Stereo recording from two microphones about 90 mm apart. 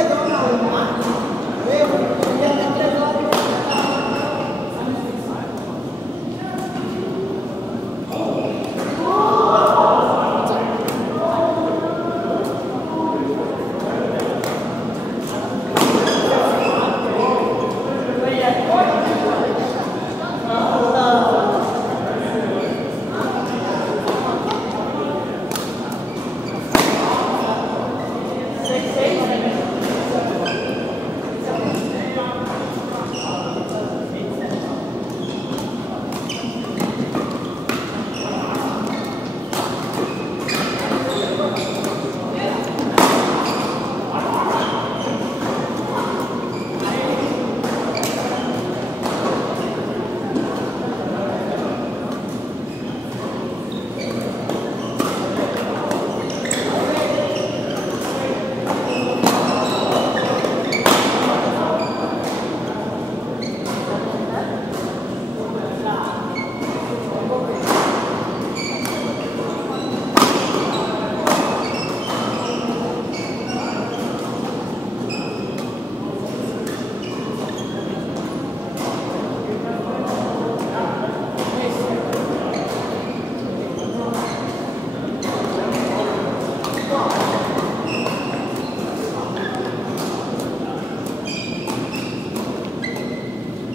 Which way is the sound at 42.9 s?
20° right (ahead or behind).